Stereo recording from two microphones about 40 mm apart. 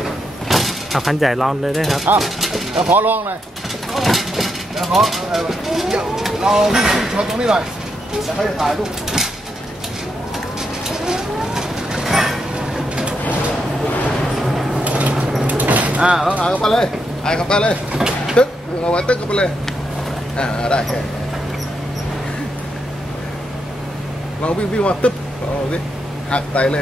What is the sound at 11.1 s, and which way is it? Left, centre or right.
Vehicle, centre.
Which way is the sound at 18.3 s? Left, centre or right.
Left.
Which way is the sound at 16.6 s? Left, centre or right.
Centre.